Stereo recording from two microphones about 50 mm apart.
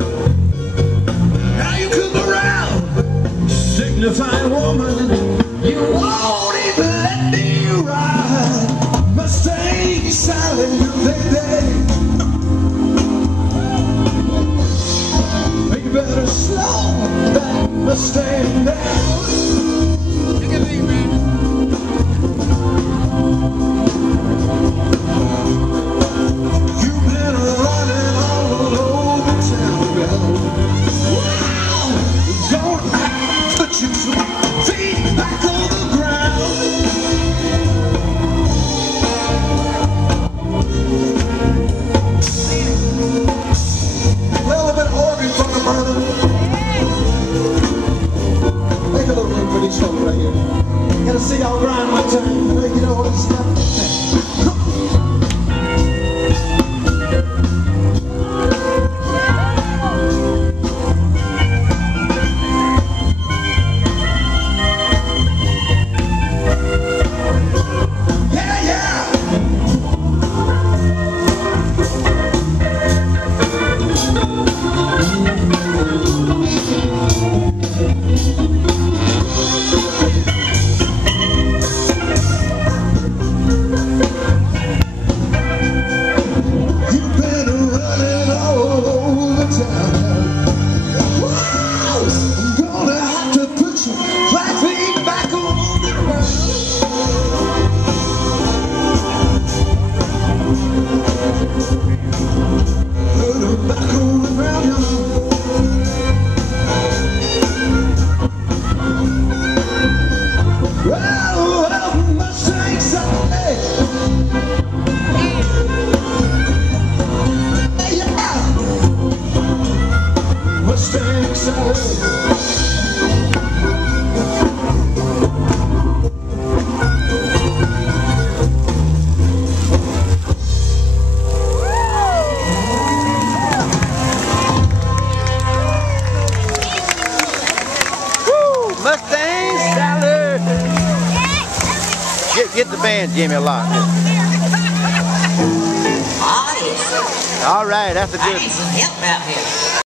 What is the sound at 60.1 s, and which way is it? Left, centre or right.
Music, right.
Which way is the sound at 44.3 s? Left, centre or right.
Right.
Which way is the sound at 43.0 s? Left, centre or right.
Right.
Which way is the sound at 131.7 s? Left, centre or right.
Left.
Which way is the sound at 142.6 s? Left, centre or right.
Centre.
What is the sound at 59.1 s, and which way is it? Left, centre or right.
Music, right.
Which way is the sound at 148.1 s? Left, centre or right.
Left.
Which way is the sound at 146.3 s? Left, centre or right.
Left.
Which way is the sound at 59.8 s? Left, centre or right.
Centre.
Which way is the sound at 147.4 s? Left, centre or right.
Centre.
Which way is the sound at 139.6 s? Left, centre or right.
Centre.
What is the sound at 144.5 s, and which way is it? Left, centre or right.
Vehicle, left.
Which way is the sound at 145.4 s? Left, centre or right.
Left.